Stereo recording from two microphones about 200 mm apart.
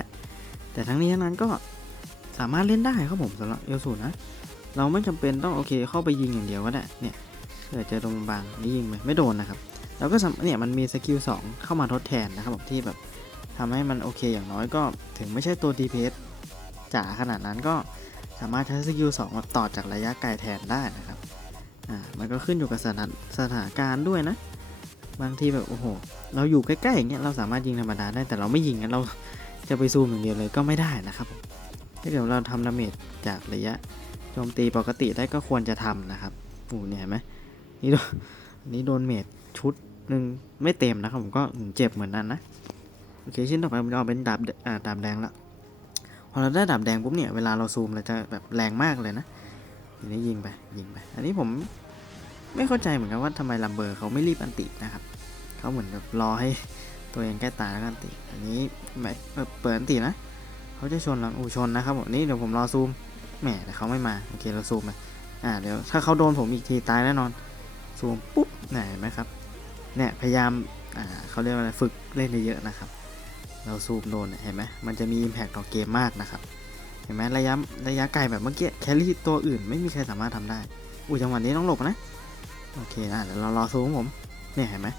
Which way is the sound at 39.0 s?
10° left (ahead or behind).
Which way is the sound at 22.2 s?
15° left (ahead or behind).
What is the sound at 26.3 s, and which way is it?
Speech, 15° left (ahead or behind).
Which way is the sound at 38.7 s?
25° left (ahead or behind).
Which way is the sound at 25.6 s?
Centre (ahead or behind).